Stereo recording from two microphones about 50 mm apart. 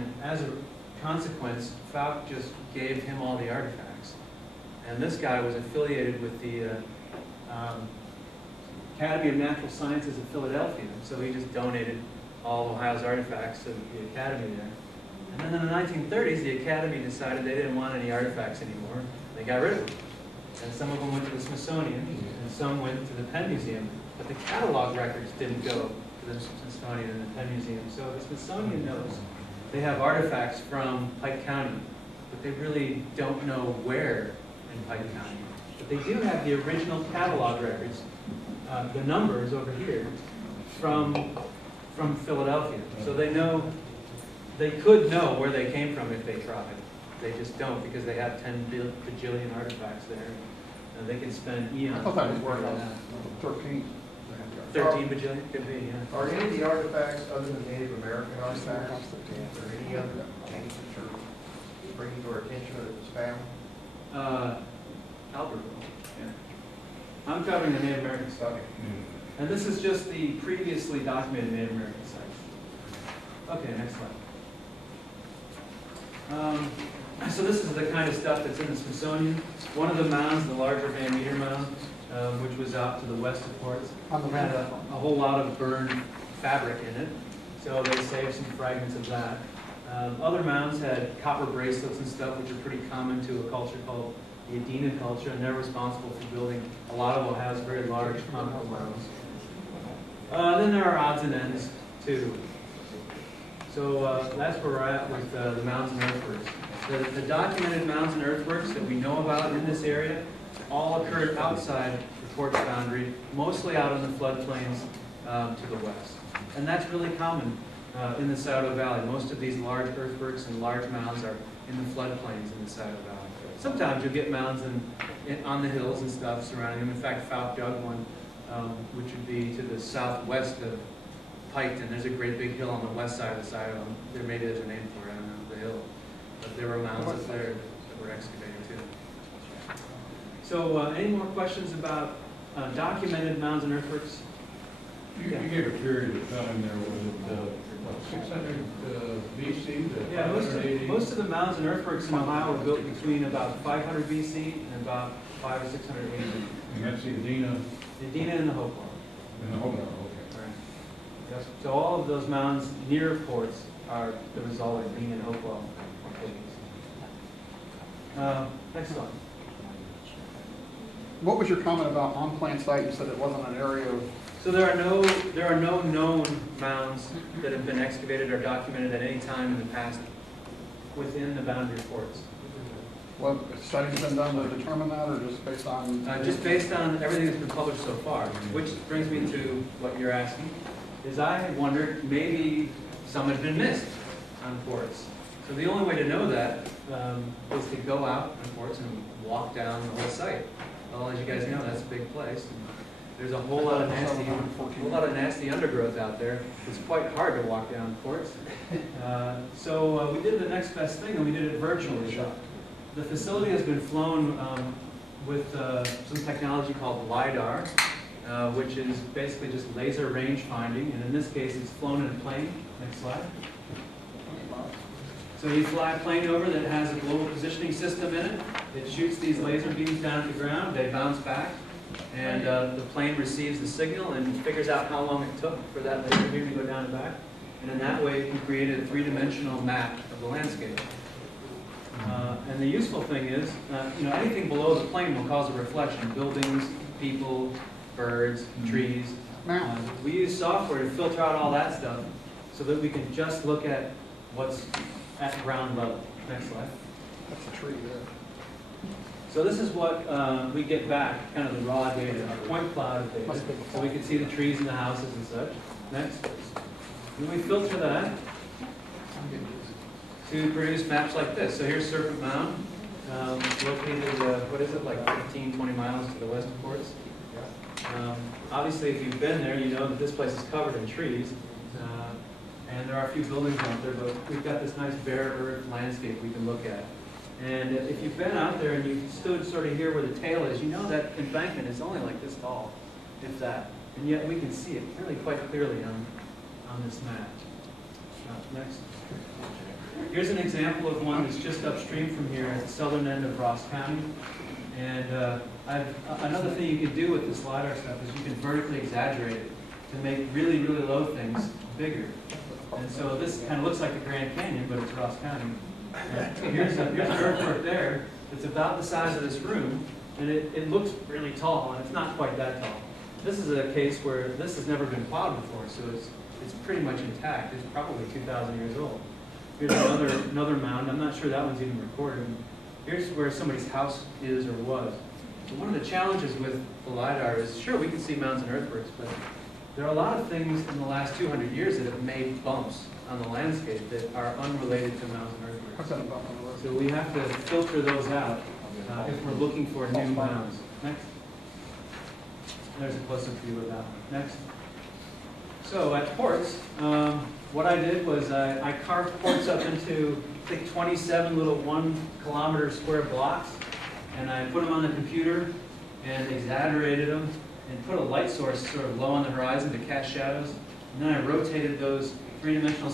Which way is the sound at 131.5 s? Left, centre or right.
Centre.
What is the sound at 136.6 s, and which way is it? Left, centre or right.
Speech, centre.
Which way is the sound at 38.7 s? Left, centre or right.
Centre.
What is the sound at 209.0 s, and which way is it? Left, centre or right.
A man's voice, centre.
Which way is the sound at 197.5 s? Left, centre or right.
Centre.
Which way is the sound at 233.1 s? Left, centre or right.
Centre.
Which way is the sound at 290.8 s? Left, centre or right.
Centre.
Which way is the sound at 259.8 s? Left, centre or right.
Centre.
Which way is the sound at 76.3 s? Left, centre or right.
Centre.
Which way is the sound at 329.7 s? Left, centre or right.
Right.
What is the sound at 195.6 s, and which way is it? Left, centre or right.
A man's voice, centre.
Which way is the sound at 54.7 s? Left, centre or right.
Centre.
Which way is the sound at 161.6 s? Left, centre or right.
Centre.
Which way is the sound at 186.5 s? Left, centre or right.
Centre.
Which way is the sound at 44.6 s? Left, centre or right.
Centre.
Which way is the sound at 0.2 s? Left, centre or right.
Centre.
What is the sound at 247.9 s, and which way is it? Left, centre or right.
A man's voice, centre.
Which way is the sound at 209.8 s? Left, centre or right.
Centre.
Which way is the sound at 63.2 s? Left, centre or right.
Centre.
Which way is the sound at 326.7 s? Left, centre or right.
Centre.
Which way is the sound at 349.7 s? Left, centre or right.
Centre.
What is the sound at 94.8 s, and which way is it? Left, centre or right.
A man's voice, centre.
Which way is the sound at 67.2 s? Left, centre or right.
Centre.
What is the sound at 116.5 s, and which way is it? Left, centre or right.
Speech, centre.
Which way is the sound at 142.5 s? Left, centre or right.
Centre.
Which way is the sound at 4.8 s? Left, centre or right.
Centre.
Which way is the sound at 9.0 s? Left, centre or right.
Centre.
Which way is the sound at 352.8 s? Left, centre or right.
Centre.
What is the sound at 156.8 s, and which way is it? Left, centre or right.
A man's voice, centre.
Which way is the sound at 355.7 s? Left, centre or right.
Centre.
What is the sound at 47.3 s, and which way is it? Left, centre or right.
A man's voice, centre.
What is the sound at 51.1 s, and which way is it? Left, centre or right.
A man's voice, centre.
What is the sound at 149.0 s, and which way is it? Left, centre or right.
A man's voice, centre.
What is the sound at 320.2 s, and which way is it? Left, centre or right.
A man's voice, centre.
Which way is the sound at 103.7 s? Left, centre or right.
Centre.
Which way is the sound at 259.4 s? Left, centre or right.
Centre.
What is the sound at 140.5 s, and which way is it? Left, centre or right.
A man's voice, centre.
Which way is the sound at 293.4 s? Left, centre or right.
Centre.